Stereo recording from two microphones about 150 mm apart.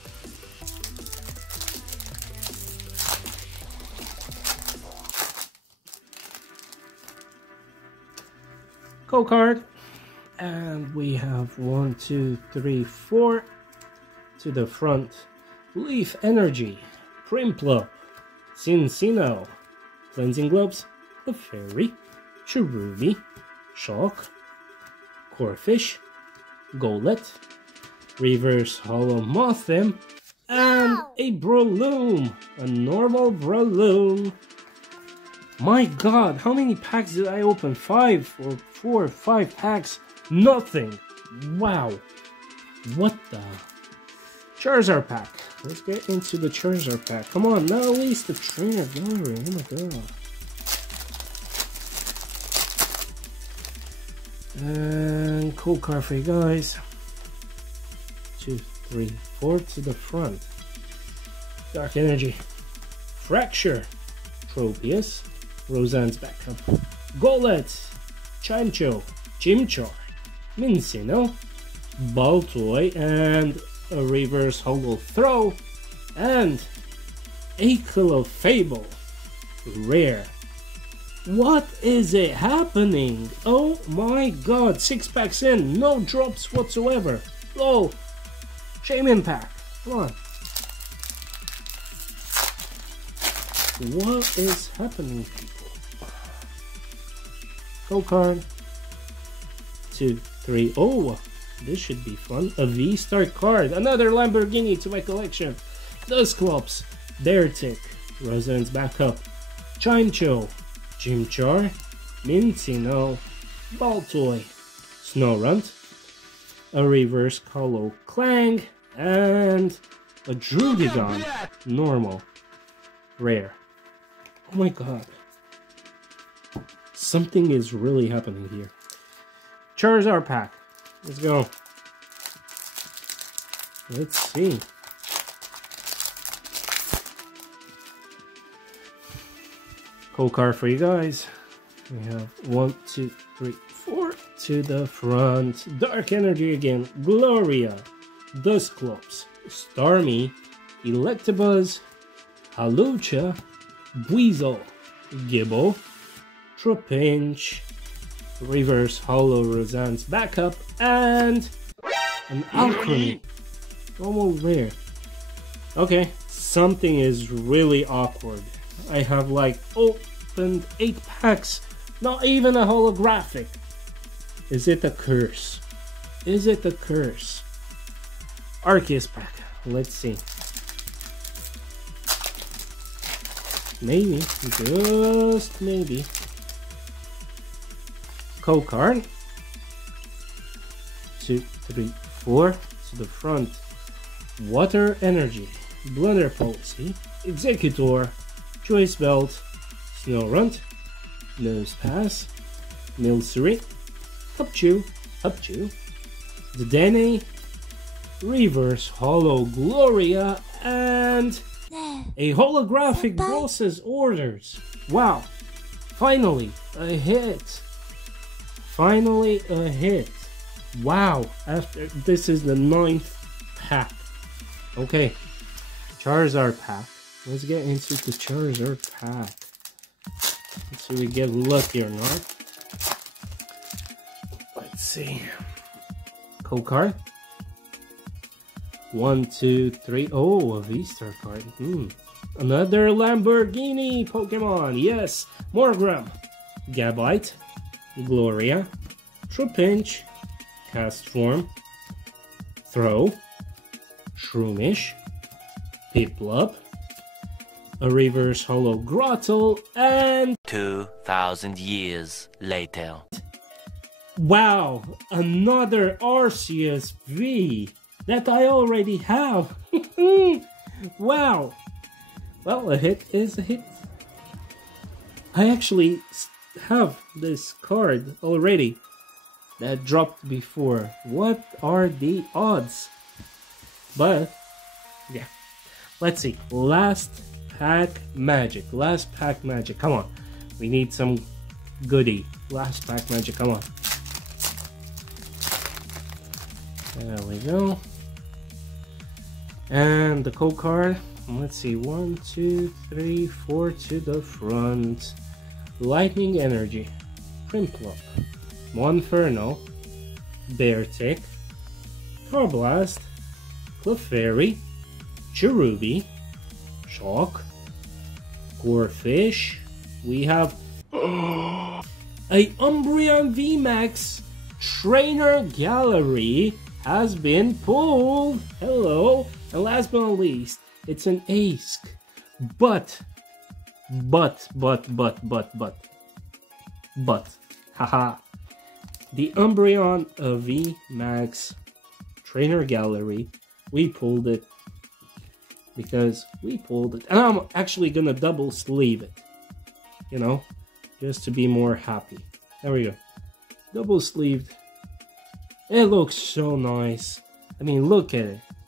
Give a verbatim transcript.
Code card, and we have one, two, three, four to the front. Leaf Energy, Prinplup, Cinccino, Cleansing Gloves, the Fairy, Cherubi, Shock, Corphish, Golett, Reverse Hollow Mothim, and a Breloom, a normal Breloom. My god, how many packs did I open? Five or four or five packs? Nothing. Wow. What the? Charizard pack. Let's get into the Charizard pack. Come on, not at least the Trainer Gallery. Oh my god. And cool card for you guys. Two, three, four to the front. Dark Energy. Fracture. Tropius. Roseanne's backup. Golett. Chancho. Chimchar. Minccino. Baltoy. And a Reverse Hollow Throw. And a Clefable. Rare. What is it happening? Oh my god, six packs in, no drops whatsoever. Oh, Shaymin pack, come on. What is happening, people? Go card. Two, three, oh, this should be fun. A V-Star card, another Lamborghini to my collection. Dusclops, Beartic, Roseanne's backup, Chimecho, Chimchar, Minccino, Baltoy, Snorunt, a Reverse Hollow Clang, and a Druddigon, normal, rare. Oh my god. Something is really happening here. Charizard pack. Let's go. Let's see. Cold card for you guys. We have one, two, three, four to the front. Dark Energy again. Gloria, Dusclops, Starmie, Electabuzz, Hawlucha, Buizel, Gibble, Trapinch, Reverse Hollow Roseanne's backup, and an Alchemy. Almost rare. Okay, something is really awkward. I have like opened eight packs, not even a holographic. Is it a curse? Is it a curse? Arceus pack, let's see. Maybe, just maybe. Code card. two, three, four. To the front. Water Energy. Blunder Policy. Executor. Choice Belt. Snorunt. Nose Pass. Milcery. Hupchew. Hupchew. Dedenne. Reverse Holo Gloria. And a holographic Boss's Orders. Wow. Finally a hit. Finally a hit. Wow. After this is the ninth pack. Okay. Charizard pack. Let's get into the Charizard pack. Let's see if we get lucky or not. Let's see. Code card. One, two, three. Oh, a V-Star card. Hmm. Another Lamborghini Pokemon. Yes. Morgrem. Gabite. Gloria. Trapinch. Castform. Throw. Shroomish. Piplup. A reverse holo Grottle. And two thousand years later. Wow. Another Arceus V. That I already have. Wow. Well, a hit is a hit. I actually have this card already that dropped before. What are the odds? But, yeah. Let's see. Last pack magic. Last pack magic. Come on. We need some goodie. Last pack magic. Come on. There we go. And the code card. Let's see. One, two, three, four to the front. Lightning Energy. Prinplup. Monferno. Beartick. Carblast. Clefairy. Cherubi. Shock. Gorefish. We have a Umbreon V MAX Trainer Gallery has been pulled. Hello. And last but not least, it's an Ace. But, but, but, but, but, but, but, haha. The Umbreon V MAX Trainer Gallery, we pulled it because we pulled it. And I'm actually gonna double sleeve it, you know, just to be more happy. There we go. Double sleeved. It looks so nice. I mean, look at it.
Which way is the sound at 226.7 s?
Centre (ahead or behind).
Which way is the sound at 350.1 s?
50° right (ahead or behind).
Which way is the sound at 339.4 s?
40° right (ahead or behind).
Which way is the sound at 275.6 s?
55° right (ahead or behind).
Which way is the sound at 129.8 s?
20° right (ahead or behind).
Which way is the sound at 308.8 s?
35° right (ahead or behind).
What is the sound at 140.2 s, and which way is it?
Speech, 10° right (ahead or behind).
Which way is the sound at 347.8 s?
45° right (ahead or behind).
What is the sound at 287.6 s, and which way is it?
Speech, 45° right (ahead or behind).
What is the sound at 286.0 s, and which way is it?
Speech, 15° right (ahead or behind).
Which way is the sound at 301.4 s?
20° right (ahead or behind).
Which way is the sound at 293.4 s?
50° right (ahead or behind).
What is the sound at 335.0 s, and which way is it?
Speech, 15° right (ahead or behind).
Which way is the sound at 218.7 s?
40° right (ahead or behind).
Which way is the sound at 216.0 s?
25° right (ahead or behind).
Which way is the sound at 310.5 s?
40° right (ahead or behind).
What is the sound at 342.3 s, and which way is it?
Speech, 50° right (ahead or behind).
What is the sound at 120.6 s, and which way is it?
Speech, centre (ahead or behind).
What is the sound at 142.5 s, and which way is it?
Speech, 25° right (ahead or behind).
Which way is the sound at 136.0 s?
10° right (ahead or behind).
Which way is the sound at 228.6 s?
40° right (ahead or behind).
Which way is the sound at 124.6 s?
40° right (ahead or behind).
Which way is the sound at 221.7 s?
50° right (ahead or behind).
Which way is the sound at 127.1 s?
45° right (ahead or behind).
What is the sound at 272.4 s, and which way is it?
Speech, 25° right (ahead or behind).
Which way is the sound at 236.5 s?
25° right (ahead or behind).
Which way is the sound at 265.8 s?
40° right (ahead or behind).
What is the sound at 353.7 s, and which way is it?
Speech, 25° right (ahead or behind).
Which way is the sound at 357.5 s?
25° right (ahead or behind).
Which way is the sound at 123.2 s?
20° right (ahead or behind).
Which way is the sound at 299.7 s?
30° right (ahead or behind).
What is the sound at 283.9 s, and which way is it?
Speech, 35° right (ahead or behind).